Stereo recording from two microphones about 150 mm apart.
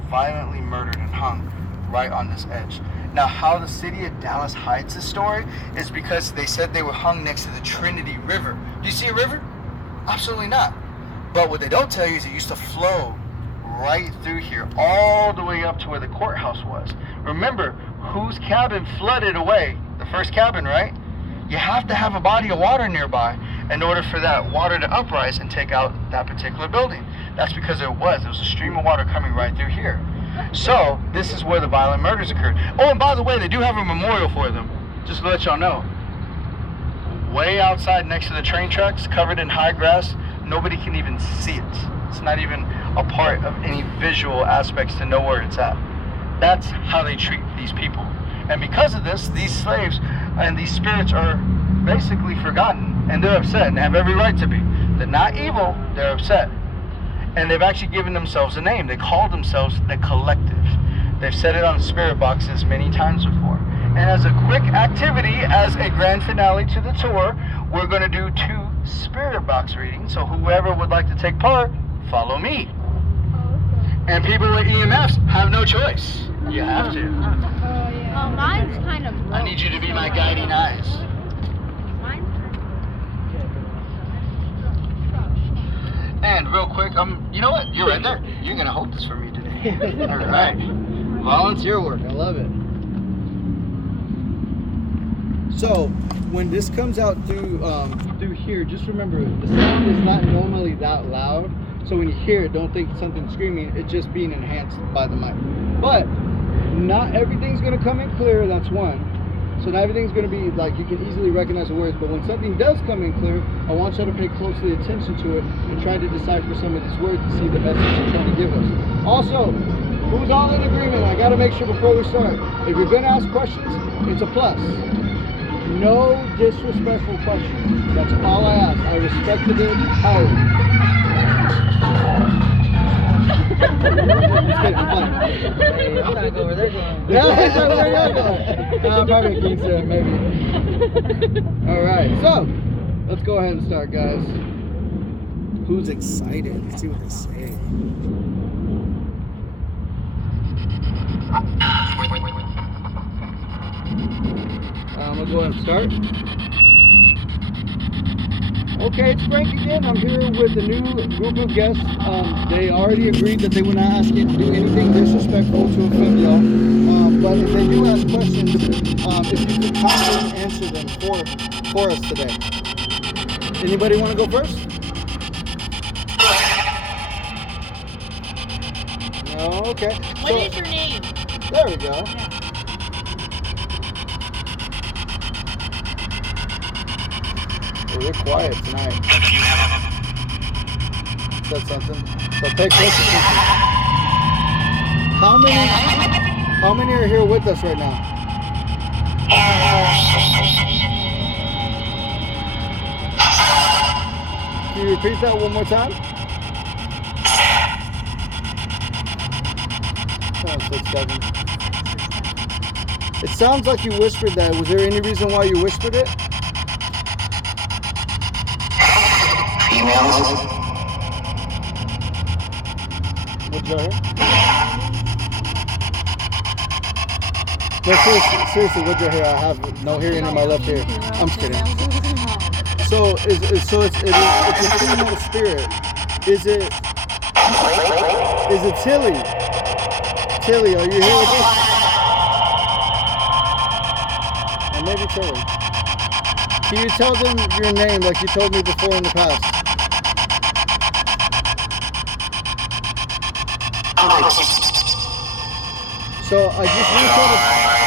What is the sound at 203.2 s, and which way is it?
Neigh, 15° right (ahead or behind).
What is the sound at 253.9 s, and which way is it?
Vehicle, 20° right (ahead or behind).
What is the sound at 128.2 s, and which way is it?
Speech, 60° right (ahead or behind).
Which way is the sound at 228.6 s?
20° right (ahead or behind).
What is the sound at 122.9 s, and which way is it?
Speech, 60° right (ahead or behind).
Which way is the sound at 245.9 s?
20° right (ahead or behind).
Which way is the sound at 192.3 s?
15° right (ahead or behind).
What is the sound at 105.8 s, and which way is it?
Speech, 60° right (ahead or behind).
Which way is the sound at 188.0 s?
15° right (ahead or behind).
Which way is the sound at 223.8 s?
20° right (ahead or behind).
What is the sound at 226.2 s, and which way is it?
Rub, 20° right (ahead or behind).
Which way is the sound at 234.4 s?
20° right (ahead or behind).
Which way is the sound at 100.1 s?
65° right (ahead or behind).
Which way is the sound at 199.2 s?
15° right (ahead or behind).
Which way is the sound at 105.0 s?
35° right (ahead or behind).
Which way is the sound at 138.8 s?
60° right (ahead or behind).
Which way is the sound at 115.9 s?
65° right (ahead or behind).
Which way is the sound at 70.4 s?
10° right (ahead or behind).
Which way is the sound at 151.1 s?
15° right (ahead or behind).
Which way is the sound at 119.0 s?
60° right (ahead or behind).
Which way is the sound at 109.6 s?
65° right (ahead or behind).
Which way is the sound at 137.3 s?
40° right (ahead or behind).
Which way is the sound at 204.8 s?
10° right (ahead or behind).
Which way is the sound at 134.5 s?
40° right (ahead or behind).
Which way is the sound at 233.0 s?
20° right (ahead or behind).